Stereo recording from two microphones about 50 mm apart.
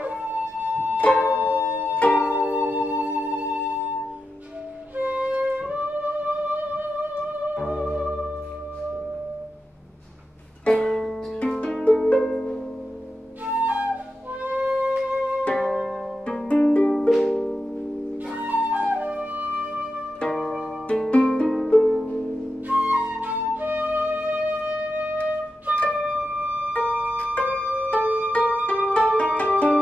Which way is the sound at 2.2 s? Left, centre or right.
Right.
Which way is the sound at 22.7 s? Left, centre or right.
Right.